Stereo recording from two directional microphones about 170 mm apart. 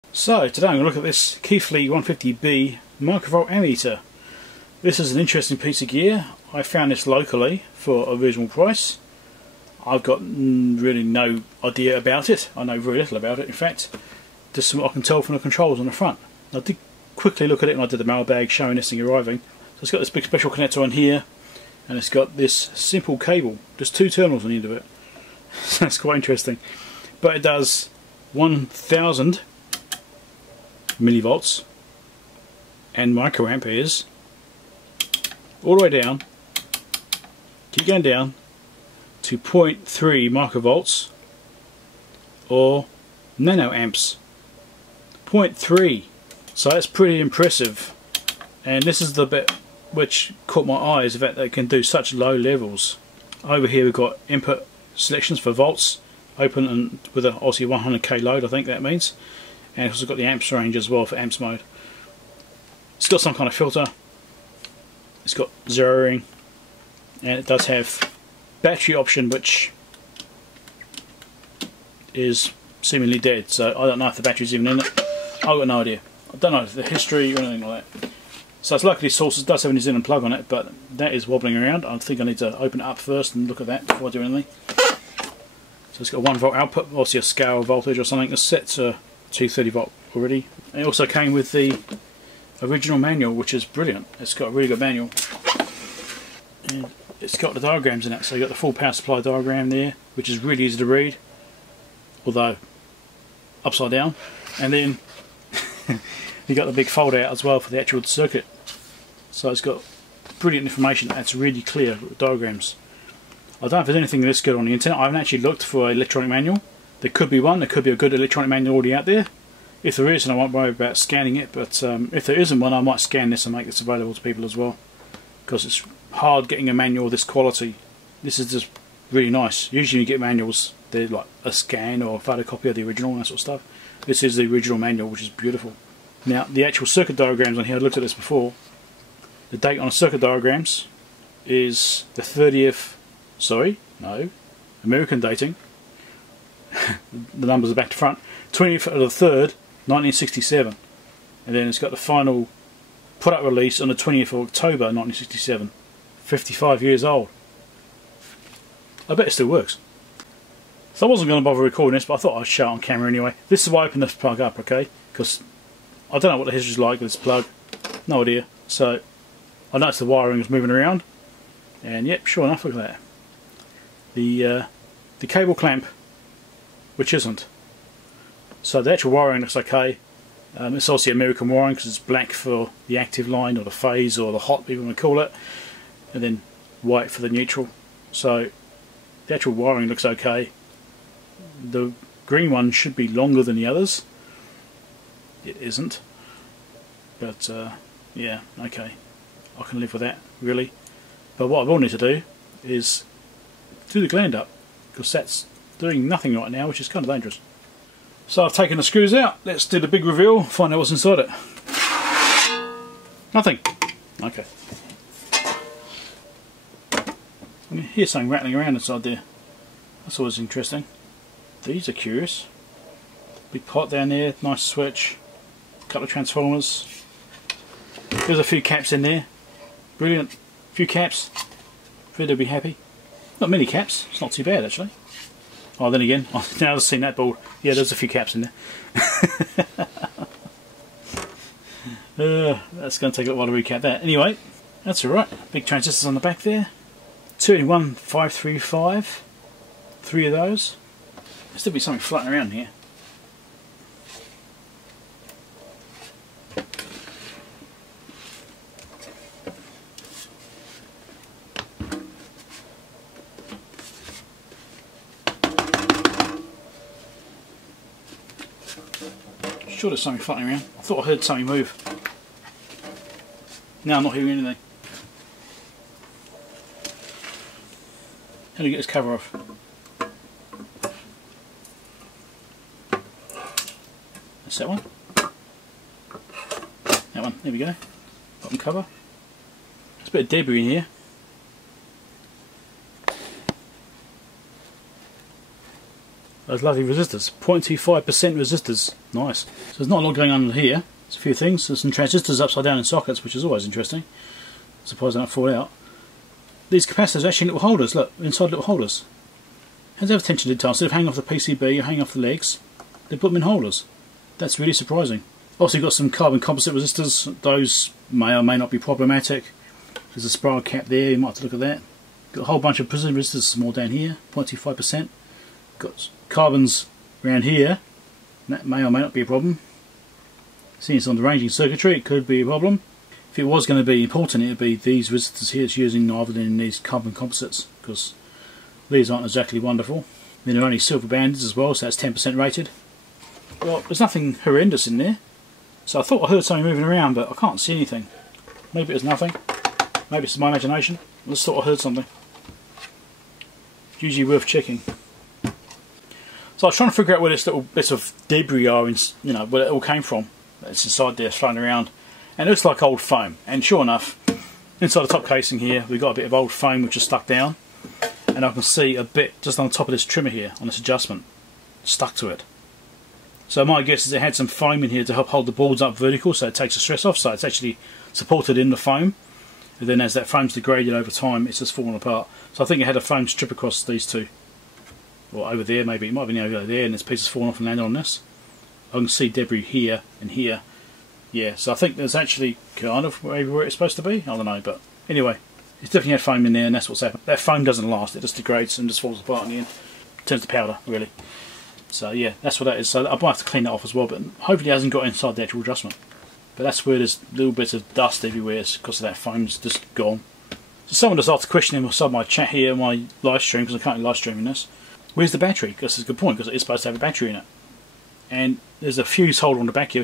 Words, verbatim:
So today I'm going to look at this Keithley one fifty B microvolt ammeter. This is an interesting piece of gear. I found this locally for a reasonable price. I've got really no idea about it. I know very little about it, in fact. Just what I can tell from the controls on the front. I did quickly look at it when I did the mailbag showing this thing arriving. So it's got this big special connector on here, and it's got this simple cable. Just two terminals on the end of it. So that's quite interesting. But it does one thousand millivolts and microamperes all the way down, keep going down to zero point three microvolts or nanoamps. zero point three, so that's pretty impressive, and this is the bit which caught my eye, is the fact that it can do such low levels. Over here we've got input selections for volts, open and with a obviously one hundred K load, I think that means, and it's also got the amps range as well for amps mode. It's got some kind of filter, it's got zeroing, and it does have battery option, which is seemingly dead, so I don't know if the battery's even in it. I've got no idea. I don't know the history or anything like that. So it's luckily sourced, it does have an Xenon plug on it, but that is wobbling around. I think I need to open it up first and look at that before I do anything. So it's got a one volt output, obviously a scale voltage or something. It's set to two thirty volt already. And it also came with the original manual, which is brilliant. It's got a really good manual. And it's got the diagrams in it, so you've got the full power supply diagram there, which is really easy to read, although upside down. And then you got the big fold out as well for the actual circuit. So it's got brilliant information that's really clear with diagrams. I don't know if there's anything this good on the internet. I haven't actually looked for an electronic manual. There could be one, there could be a good electronic manual already out there. If there is, then I won't worry about scanning it, but um, if there isn't one, I might scan this and make this available to people as well, because it's hard getting a manual of this quality. This is just really nice. Usually you get manuals, they're like a scan or a photocopy of the original and that sort of stuff. This is the original manual, which is beautiful. Now the actual circuit diagrams on here, I looked at this before. The date on the circuit diagrams is the thirtieth, sorry, no, American dating. The numbers are back to front. twentieth of the third, nineteen sixty-seven. And then it's got the final product release on the twentieth of October nineteen sixty-seven. fifty-five years old. I bet it still works. So I wasn't going to bother recording this, but I thought I'd show it on camera anyway. This is why I opened this plug up, okay? Because I don't know what the history's like with this plug. No idea. So I noticed the wiring is moving around, and yep, sure enough, look at that. The uh, the cable clamp, which isn't. So the actual wiring looks okay. Um, it's obviously American wiring because it's black for the active line or the phase or the hot, people want to call it, and then white for the neutral. So the actual wiring looks okay. The green one should be longer than the others. It isn't, but uh, yeah, okay, I can live with that really. But what I will need to do is do the gland up, because that's doing nothing right now, which is kind of dangerous. So I've taken the screws out. Let's do the big reveal, find out what's inside it. Nothing. Okay. I can hear something rattling around inside there. That's always interesting. These are curious. Big pot down there, nice switch, a couple of transformers. There's a few caps in there. Brilliant. A few caps. They'll be happy. Not many caps. It's not too bad actually. Oh, then again, I've now seen that board. Yeah, there's a few caps in there. uh, that's going to take a while to recap that. Anyway, that's alright. Big transistors on the back there. two in one five three five. Three of those. There's still be something floating around here. Sure there's something floating around. I thought I heard something move. Now I'm not hearing anything. How do you get this cover off? That's that one. That one. There we go. Bottom cover. There's a bit of debris in here. Those lovely resistors, zero point two five percent resistors, nice. So there's not a lot going on here, there's a few things, there's some transistors upside down in sockets, which is always interesting. Surprised they don't fall out. These capacitors are actually little holders, look, inside little holders. How do they have attention to detail? Instead of hanging off the P C B or hanging off the legs, they put them in holders. That's really surprising. Also you've got some carbon composite resistors, those may or may not be problematic. There's a spiral cap there, you might have to look at that. Got a whole bunch of precision resistors, some more down here, zero point two five percent. Got carbons around here, that may or may not be a problem. Seeing it's on the ranging circuitry, it could be a problem. If it was going to be important, it would be these resistors here it's using rather than these carbon composites, because these aren't exactly wonderful. Then they're only silver banded as well, so that's ten percent rated. Well, there's nothing horrendous in there, so I thought I heard something moving around, but I can't see anything. Maybe it's nothing, maybe it's my imagination. I just thought I heard something. It's usually worth checking. So I was trying to figure out where this little bits of debris are, in, you know, where it all came from. It's inside there, floating around, and it looks like old foam. And sure enough, inside the top casing here, we've got a bit of old foam which is stuck down, and I can see a bit just on the top of this trimmer here, on this adjustment, stuck to it. So my guess is it had some foam in here to help hold the boards up vertical, so it takes the stress off. So it's actually supported in the foam, and then as that foam's degraded over time, it's just fallen apart. So I think it had a foam strip across these two. Or over there, maybe it might be over there, and this piece has fallen off and landed on this. I can see debris here and here. Yeah, so I think there's actually kind of maybe where it's supposed to be. I don't know, but anyway, it's definitely had foam in there, and that's what's happened. That foam doesn't last; it just degrades and just falls apart in the end. Turns to powder, really. So yeah, that's what that is. So I might have to clean that off as well, but hopefully it hasn't got inside the actual adjustment. But that's where there's little bits of dust everywhere because of that foam's just gone. So someone just asked a question inside my chat here, my live stream, because I'm currently live streaming this. Where's the battery? Because it's a good point, because it is supposed to have a battery in it. And there's a fuse holder on the back here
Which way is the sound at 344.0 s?
15° left (ahead or behind).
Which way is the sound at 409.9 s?
15° left (ahead or behind).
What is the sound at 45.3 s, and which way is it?
Speech, 35° left (ahead or behind).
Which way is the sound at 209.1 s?
15° left (ahead or behind).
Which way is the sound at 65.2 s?
40° left (ahead or behind).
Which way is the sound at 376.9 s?
15° left (ahead or behind).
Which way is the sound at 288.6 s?
20° left (ahead or behind).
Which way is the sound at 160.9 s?
15° left (ahead or behind).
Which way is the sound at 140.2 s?
30° left (ahead or behind).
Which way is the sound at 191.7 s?
25° left (ahead or behind).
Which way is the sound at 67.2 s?
35° left (ahead or behind).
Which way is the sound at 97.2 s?
20° left (ahead or behind).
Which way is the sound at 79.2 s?
20° left (ahead or behind).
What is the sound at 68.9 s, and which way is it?
Speech, 25° left (ahead or behind).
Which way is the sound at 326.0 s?
25° left (ahead or behind).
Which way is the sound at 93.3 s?
25° left (ahead or behind).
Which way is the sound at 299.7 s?
30° left (ahead or behind).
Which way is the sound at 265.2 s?
Centre (ahead or behind).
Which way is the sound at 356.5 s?
15° left (ahead or behind).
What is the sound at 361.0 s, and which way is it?
Speech, 30° left (ahead or behind).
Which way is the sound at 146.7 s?
20° left (ahead or behind).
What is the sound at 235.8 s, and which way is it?
Speech, 15° left (ahead or behind).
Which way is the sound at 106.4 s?
25° left (ahead or behind).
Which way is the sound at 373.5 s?
15° left (ahead or behind).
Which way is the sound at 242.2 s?
25° left (ahead or behind).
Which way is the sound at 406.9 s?
20° left (ahead or behind).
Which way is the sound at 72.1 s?
40° left (ahead or behind).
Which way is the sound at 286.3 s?
Centre (ahead or behind).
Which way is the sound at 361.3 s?
15° left (ahead or behind).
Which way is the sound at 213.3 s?
25° left (ahead or behind).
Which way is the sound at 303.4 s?
35° left (ahead or behind).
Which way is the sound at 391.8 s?
20° left (ahead or behind).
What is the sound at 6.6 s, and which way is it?
Speech, 20° left (ahead or behind).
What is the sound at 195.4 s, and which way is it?
Speech, 20° left (ahead or behind).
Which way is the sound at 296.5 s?
15° left (ahead or behind).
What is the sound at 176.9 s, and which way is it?
Speech, 20° left (ahead or behind).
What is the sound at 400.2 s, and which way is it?
Speech, 15° left (ahead or behind).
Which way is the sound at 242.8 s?
15° left (ahead or behind).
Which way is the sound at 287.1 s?
20° left (ahead or behind).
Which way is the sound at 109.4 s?
25° left (ahead or behind).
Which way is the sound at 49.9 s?
35° left (ahead or behind).